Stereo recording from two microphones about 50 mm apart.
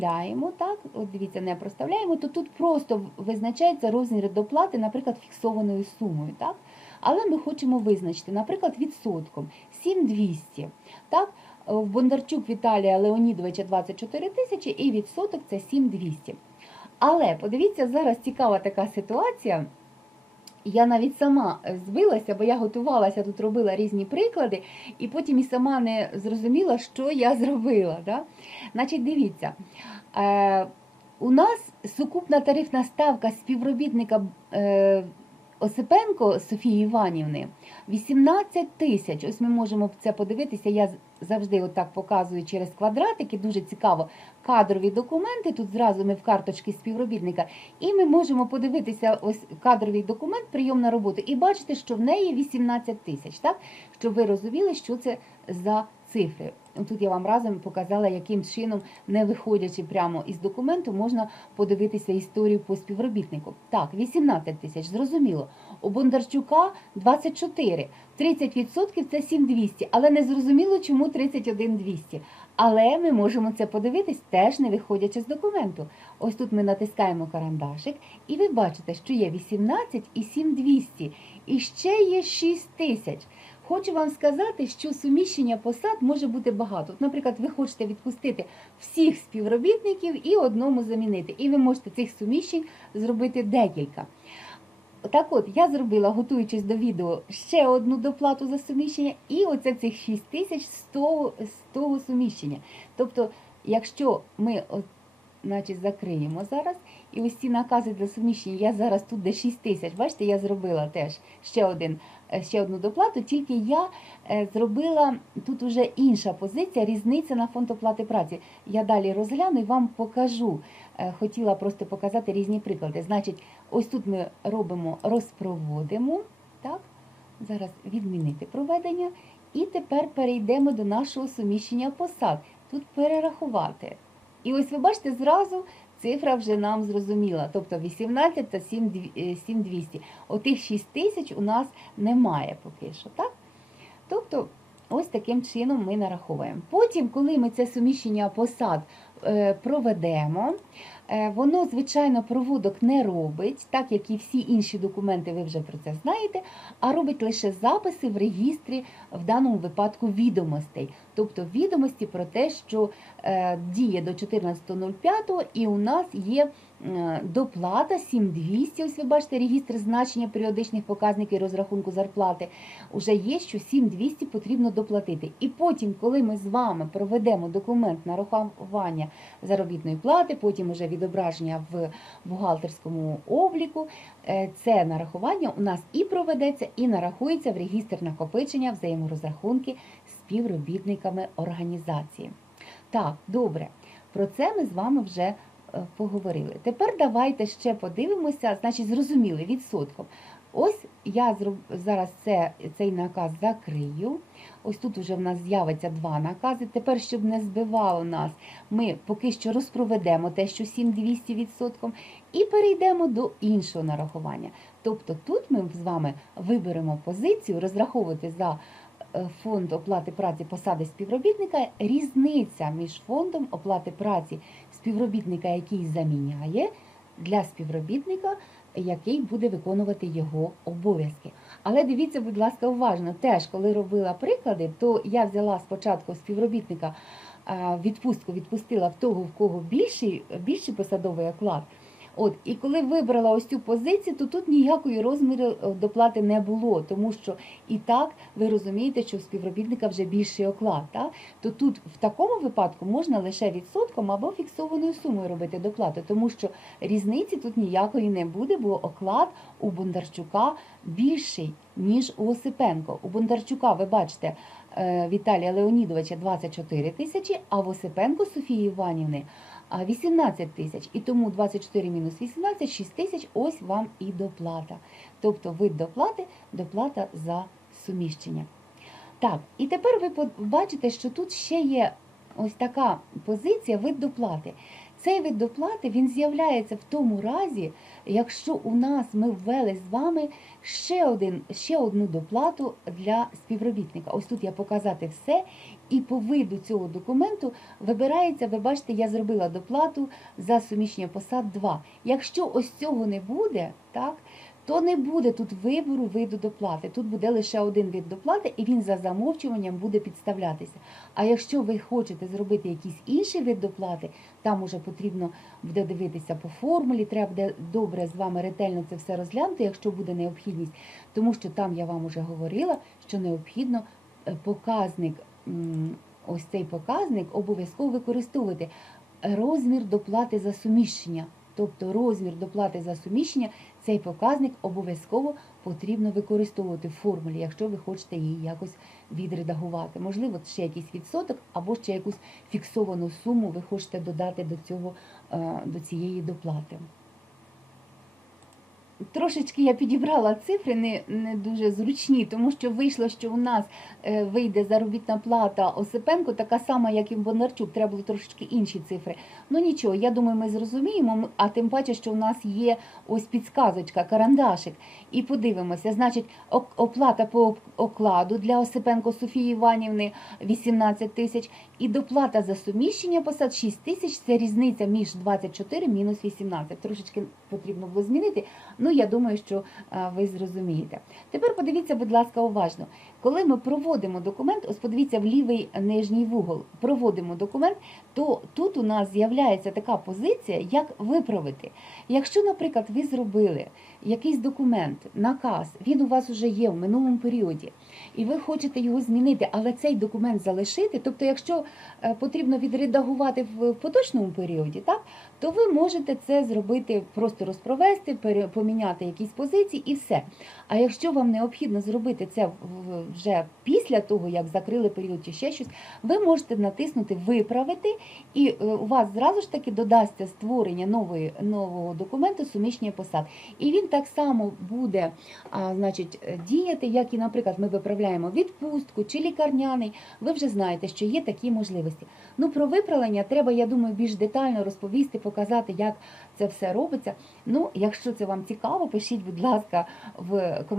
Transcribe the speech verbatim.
проставляємо, так, от дивіться, не проставляємо, то тут просто визначається розмір доплати, наприклад, фіксованою сумою, так? Але ми хочемо визначити, наприклад, відсотком сім тисяч двісті, так? В Бондарчук Віталія Леонідовича двадцять чотири тисячі і відсоток це сім тисяч двісті. Але, подивіться, зараз цікава така ситуація. Я навіть сама збилася, бо я готувалася, тут робила різні приклади, і потім і сама не зрозуміла, що я зробила. Да? Значить, дивіться, е, у нас сукупна тарифна ставка співробітника е, Осипенко Софії Іванівни вісімнадцять тисяч. Ось ми можемо це подивитися, я завжди отак показую через квадратики, дуже цікаво. Кадрові документи, тут зразу ми в карточці співробітника, і ми можемо подивитися ось кадровий документ, прийом на роботу, і бачити, що в неї вісімнадцять тисяч, так? Щоб ви розуміли, що це за цифри. Тут я вам разом показала, яким чином, не виходячи прямо із документу, можна подивитися історію по співробітнику. Так, вісімнадцять тисяч, зрозуміло. У Бондарчука двадцять чотири, тридцять відсотків це сім тисяч двісті, але не зрозуміло, чому тридцять один тисяч двісті. Але ми можемо це подивитись, теж не виходячи з документу. Ось тут ми натискаємо карандашик, і ви бачите, що є вісімнадцять і сім тисяч двісті, і ще є шість тисяч. Хочу вам сказати, що суміщення посад може бути багато. Наприклад, ви хочете відпустити всіх співробітників і одному замінити. І ви можете цих суміщень зробити декілька. Так от, я зробила, готуючись до відео, ще одну доплату за суміщення, і оце цих шість тисяч з того, з того суміщення. Тобто, якщо ми от, значить, закриємо зараз, і ось ці накази для суміщення, я зараз тут де шість тисяч, бачите, я зробила теж ще, один, ще одну доплату, тільки я е, зробила, тут вже інша позиція, різниця на фонд оплати праці. Я далі розгляну і вам покажу. Е, хотіла просто показати різні приклади. Значить, ось тут ми робимо, розпроводимо, так, зараз відмінити проведення, і тепер перейдемо до нашого суміщення посад. Тут перерахувати. І ось ви бачите, зразу цифра вже нам зрозуміла, тобто вісімнадцять та сім тисяч двісті. Отих шість тисяч у нас немає поки що, так? Тобто, ось таким чином ми нараховуємо. Потім, коли ми це суміщення посад е, проведемо, е, воно, звичайно, проводок не робить, так як і всі інші документи, ви вже про це знаєте, а робить лише записи в регістрі, в даному випадку, відомостей. Тобто відомості про те, що е, діє до чотирнадцятого п'ятого і у нас є е, доплата сім тисяч двісті, ось ви бачите, регістр значення періодичних показників розрахунку зарплати. Уже є, що сім тисяч двісті потрібно доплатити. І потім, коли ми з вами проведемо документ нарахування заробітної плати, потім уже відображення в бухгалтерському обліку, е, це нарахування у нас і проведеться, і нарахується в регістр накопичення взаєморозрахунки співробітниками організації. Так, добре, про це ми з вами вже е, поговорили. Тепер давайте ще подивимося, значить, зрозуміли відсотком. Ось я зроб... зараз це, цей наказ закрию. Ось тут вже в нас з'явиться два накази. Тепер, щоб не збивало нас, ми поки що розпроведемо те, що сім тисяч двісті відсотком, і перейдемо до іншого нарахування. Тобто тут ми з вами виберемо позицію, розраховувати за фонд оплати праці посади співробітника, різниця між фондом оплати праці співробітника, який заміняє, для співробітника, який буде виконувати його обов'язки. Але дивіться, будь ласка, уважно, теж, коли робила приклади, то я взяла спочатку співробітника відпустку відпустила в того, в кого більший, більший посадовий оклад. От, і коли вибрала ось цю позицію, то тут ніякої розміру доплати не було, тому що і так ви розумієте, що у співробітника вже більший оклад. Так? То тут в такому випадку можна лише відсотком або фіксованою сумою робити доплату, тому що різниці тут ніякої не буде, бо оклад у Бондарчука більший, ніж у Осипенко. У Бондарчука, ви бачите, Віталія Леонідовича двадцять чотири тисячі, а в Осипенко Софії Іванівни вісімнадцять тисяч. І тому двадцять чотири мінус вісімнадцять – шість тисяч, ось вам і доплата. Тобто вид доплати – доплата за суміщення. Так, і тепер ви бачите, що тут ще є ось така позиція вид доплати. Цей вид доплати, він з'являється в тому разі, якщо у нас ми ввели з вами ще, один, ще одну доплату для співробітника. Ось тут я показати все, і по виду цього документу вибирається, ви бачите, я зробила доплату за суміщення посад два. Якщо ось цього не буде, так, то не буде тут вибору виду доплати. Тут буде лише один вид доплати, і він за замовчуванням буде підставлятися. А якщо ви хочете зробити якийсь інший вид доплати, там уже потрібно буде дивитися по формулі, треба буде добре з вами ретельно це все розглянути, якщо буде необхідність. Тому що там я вам вже говорила, що необхідно показник, ось цей показник обов'язково використовувати. Розмір доплати за суміщення. Тобто розмір доплати за суміщення, цей показник обов'язково потрібно використовувати в формулі, якщо ви хочете її якось відредагувати. Можливо, ще якийсь відсоток або ще якусь фіксовану суму ви хочете додати до, цього, до цієї доплати. Трошечки я підібрала цифри, не, не дуже зручні, тому що вийшло, що у нас е, вийде заробітна плата Осипенко, така сама, як і Бондарчук, треба було трошечки інші цифри. Ну нічого, я думаю, ми зрозуміємо, а тим паче, що у нас є ось підсказочка, карандашик. І подивимося, значить, оплата по окладу для Осипенко Софії Іванівни вісімнадцять тисяч, і доплата за суміщення посад шість тисяч, це різниця між двадцять чотири мінус вісімнадцять. Трошечки потрібно було змінити. Ну, я думаю, що ви зрозумієте. Тепер подивіться, будь ласка, уважно. Коли ми проводимо документ, ось подивіться в лівий нижній вугол, проводимо документ, то тут у нас з'являється така позиція, як виправити. Якщо, наприклад, ви зробили якийсь документ, наказ, він у вас вже є в минулому періоді, і ви хочете його змінити, але цей документ залишити, тобто якщо потрібно відредагувати в поточному періоді, так, то ви можете це зробити, просто розпровести, поміняти якісь позиції і все. А якщо вам необхідно зробити це вже після того, як закрили період чи ще щось, ви можете натиснути «Виправити», і у вас зразу ж таки додасться створення нової, нового документу «Суміщення посад». І він так само буде а, значить, діяти, як і, наприклад, ми виправляємо відпустку чи лікарняний. Ви вже знаєте, що є такі можливості. Ну, про виправлення треба, я думаю, більш детально розповісти, показати, як це все робиться. Ну, якщо це вам цікаво, пишіть, будь ласка, в коментарі.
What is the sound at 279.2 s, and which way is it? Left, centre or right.
A woman's voice, right.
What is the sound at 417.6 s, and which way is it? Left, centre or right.
Speech, centre.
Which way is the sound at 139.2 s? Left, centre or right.
Right.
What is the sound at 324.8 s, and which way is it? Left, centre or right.
A woman's voice, centre.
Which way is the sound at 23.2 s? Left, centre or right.
Right.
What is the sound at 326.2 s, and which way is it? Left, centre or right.
A woman's voice, right.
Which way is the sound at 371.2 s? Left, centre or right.
Right.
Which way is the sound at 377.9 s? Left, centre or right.
Right.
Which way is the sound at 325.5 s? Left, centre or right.
Centre.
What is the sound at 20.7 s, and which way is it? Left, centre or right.
Speech, right.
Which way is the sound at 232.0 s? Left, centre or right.
Centre.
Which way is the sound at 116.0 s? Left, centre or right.
Right.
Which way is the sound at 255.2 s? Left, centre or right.
Right.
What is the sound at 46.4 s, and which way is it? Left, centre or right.
A woman's voice, right.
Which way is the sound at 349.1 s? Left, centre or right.
Right.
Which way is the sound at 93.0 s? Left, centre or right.
Centre.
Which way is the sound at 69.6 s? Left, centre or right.
Right.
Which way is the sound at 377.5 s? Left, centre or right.
Right.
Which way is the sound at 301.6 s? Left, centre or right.
Centre.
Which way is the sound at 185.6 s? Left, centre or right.
Right.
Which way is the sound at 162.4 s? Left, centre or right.
Right.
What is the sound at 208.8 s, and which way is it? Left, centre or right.
A woman's voice, right.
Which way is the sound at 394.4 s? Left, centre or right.
Right.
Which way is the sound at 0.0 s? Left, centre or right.
Right.